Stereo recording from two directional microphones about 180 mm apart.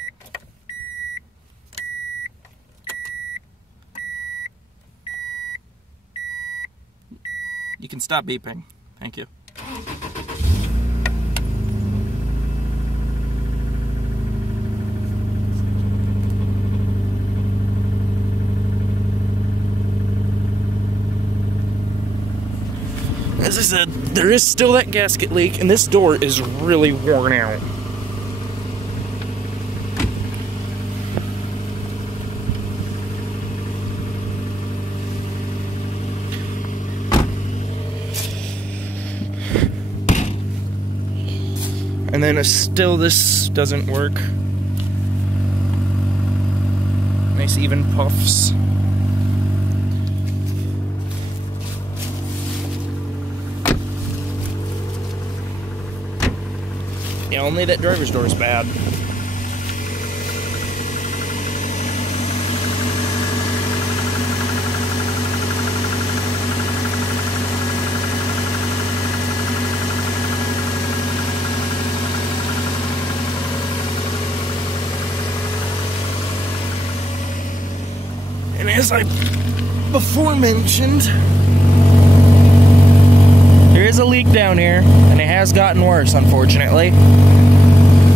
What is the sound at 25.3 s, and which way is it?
Speech, 25° right (ahead or behind).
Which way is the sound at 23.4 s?
25° right (ahead or behind).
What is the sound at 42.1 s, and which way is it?
Speech, 5° right (ahead or behind).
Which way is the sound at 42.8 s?
15° right (ahead or behind).